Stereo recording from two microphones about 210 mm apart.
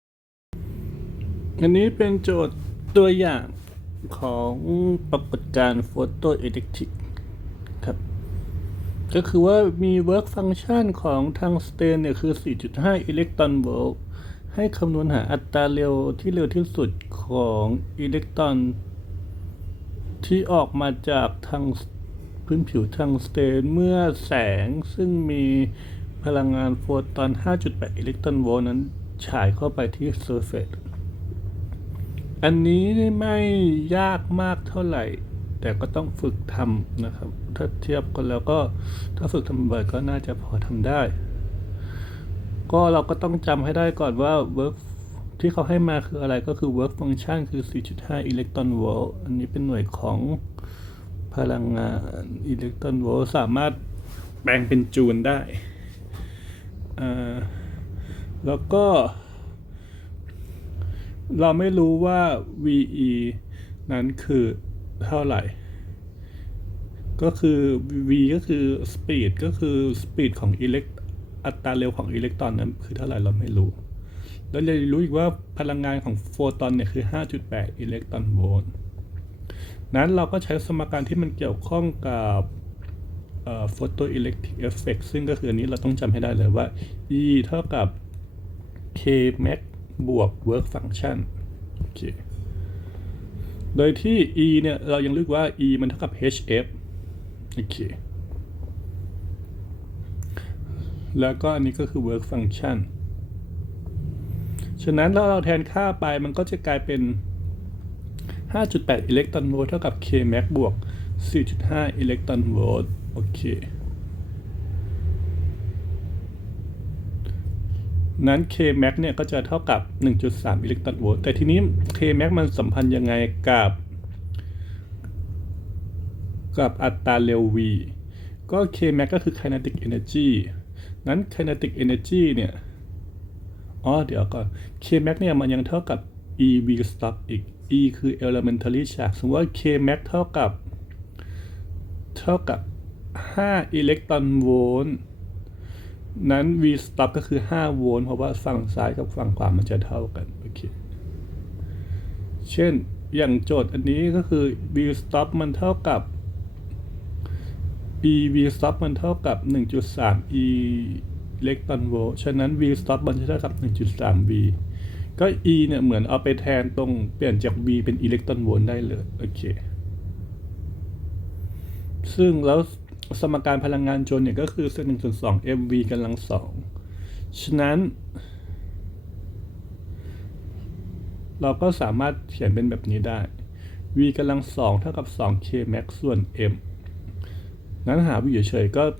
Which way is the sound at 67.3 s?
5° left (ahead or behind).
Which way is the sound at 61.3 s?
5° left (ahead or behind).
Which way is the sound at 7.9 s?
5° left (ahead or behind).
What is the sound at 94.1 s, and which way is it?
A man's voice, 5° left (ahead or behind).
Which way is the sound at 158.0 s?
10° left (ahead or behind).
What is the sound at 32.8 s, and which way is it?
Speech, 5° left (ahead or behind).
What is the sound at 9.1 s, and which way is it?
Speech, centre (ahead or behind).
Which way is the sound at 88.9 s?
5° left (ahead or behind).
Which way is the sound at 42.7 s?
5° left (ahead or behind).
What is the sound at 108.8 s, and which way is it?
Speech, 5° left (ahead or behind).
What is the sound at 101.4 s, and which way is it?
Speech, 5° left (ahead or behind).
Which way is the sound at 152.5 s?
5° left (ahead or behind).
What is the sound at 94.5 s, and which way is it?
Speech, 5° left (ahead or behind).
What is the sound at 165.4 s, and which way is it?
Speech, 10° left (ahead or behind).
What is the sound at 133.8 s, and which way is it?
Speech, 5° left (ahead or behind).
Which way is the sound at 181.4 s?
5° left (ahead or behind).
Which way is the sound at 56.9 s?
5° left (ahead or behind).